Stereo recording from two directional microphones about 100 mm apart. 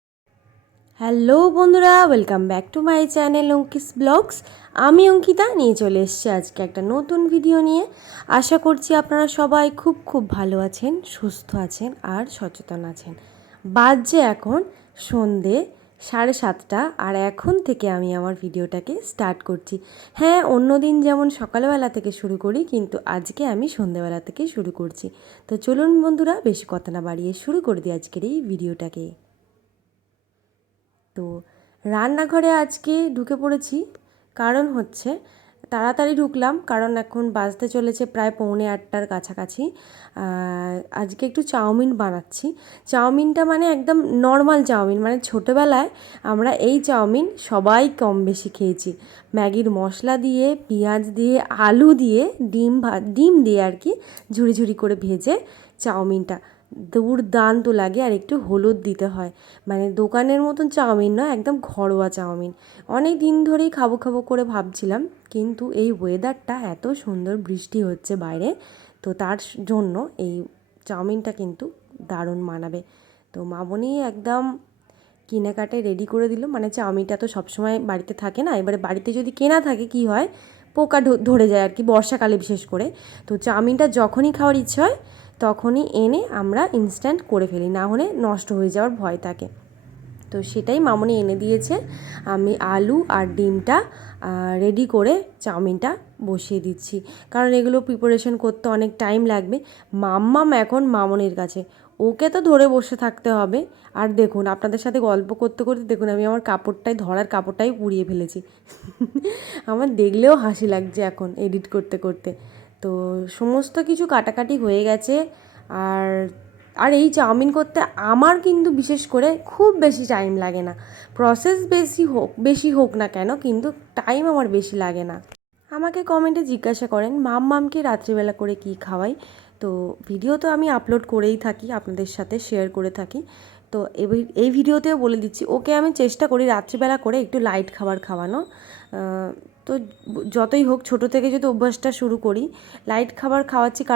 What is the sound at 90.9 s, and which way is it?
A woman's voice, 45° right (ahead or behind).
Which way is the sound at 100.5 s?
55° right (ahead or behind).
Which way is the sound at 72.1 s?
55° right (ahead or behind).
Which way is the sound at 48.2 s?
55° right (ahead or behind).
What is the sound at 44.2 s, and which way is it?
Speech, 50° right (ahead or behind).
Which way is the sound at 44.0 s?
30° right (ahead or behind).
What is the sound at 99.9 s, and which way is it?
Speech, 30° right (ahead or behind).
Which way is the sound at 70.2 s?
50° right (ahead or behind).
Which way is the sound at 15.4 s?
50° right (ahead or behind).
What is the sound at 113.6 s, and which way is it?
A woman's voice, 50° right (ahead or behind).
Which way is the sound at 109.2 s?
50° right (ahead or behind).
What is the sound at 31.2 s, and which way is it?
A woman's voice, 55° right (ahead or behind).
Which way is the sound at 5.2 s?
60° right (ahead or behind).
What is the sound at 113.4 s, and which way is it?
Speech, 35° right (ahead or behind).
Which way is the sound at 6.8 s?
40° right (ahead or behind).